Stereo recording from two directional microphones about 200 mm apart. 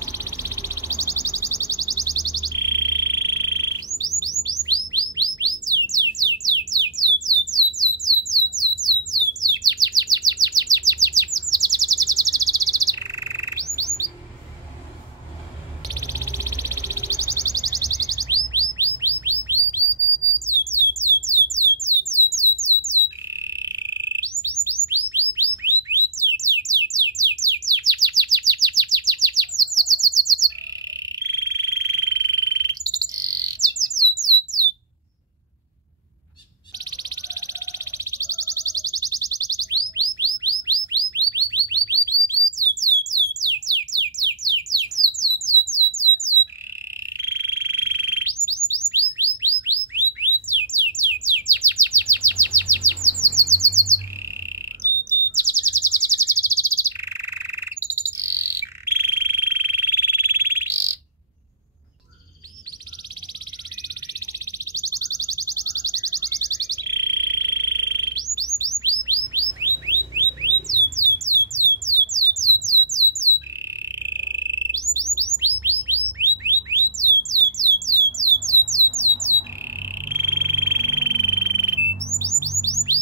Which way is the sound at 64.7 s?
15° right (ahead or behind).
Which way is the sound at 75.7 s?
10° right (ahead or behind).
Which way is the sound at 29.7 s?
Centre (ahead or behind).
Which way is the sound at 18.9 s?
15° right (ahead or behind).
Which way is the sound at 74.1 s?
15° right (ahead or behind).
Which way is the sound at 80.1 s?
15° right (ahead or behind).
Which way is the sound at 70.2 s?
15° right (ahead or behind).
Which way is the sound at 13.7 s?
15° right (ahead or behind).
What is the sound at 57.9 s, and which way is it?
Bird, 10° right (ahead or behind).